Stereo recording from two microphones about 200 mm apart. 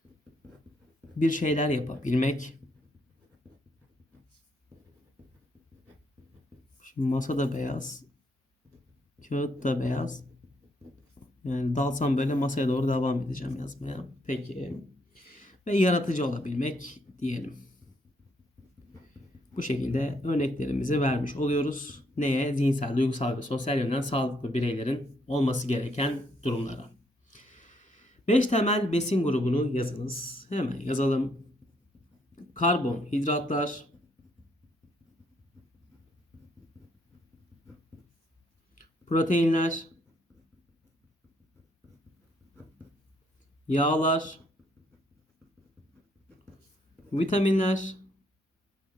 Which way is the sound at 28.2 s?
35° left (ahead or behind).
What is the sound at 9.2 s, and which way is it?
Speech, 40° left (ahead or behind).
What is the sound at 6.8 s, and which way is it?
Speech, 40° left (ahead or behind).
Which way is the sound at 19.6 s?
40° left (ahead or behind).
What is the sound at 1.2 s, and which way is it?
Speech, 40° left (ahead or behind).